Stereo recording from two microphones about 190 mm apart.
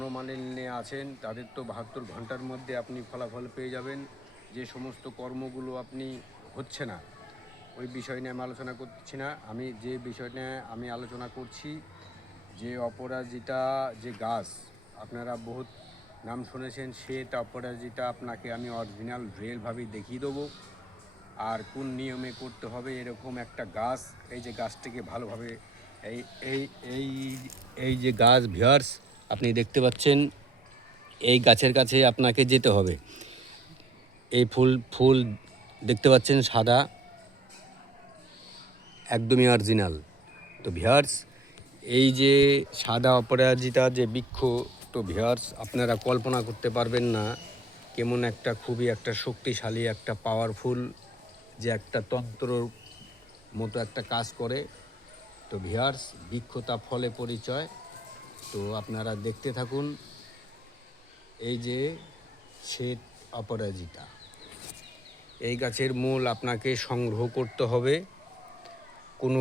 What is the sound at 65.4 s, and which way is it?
Speech, 10° left (ahead or behind).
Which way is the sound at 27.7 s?
65° right (ahead or behind).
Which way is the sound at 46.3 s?
10° left (ahead or behind).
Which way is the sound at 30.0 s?
30° right (ahead or behind).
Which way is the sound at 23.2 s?
Centre (ahead or behind).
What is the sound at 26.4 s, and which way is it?
Speech, 20° right (ahead or behind).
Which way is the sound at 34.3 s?
30° right (ahead or behind).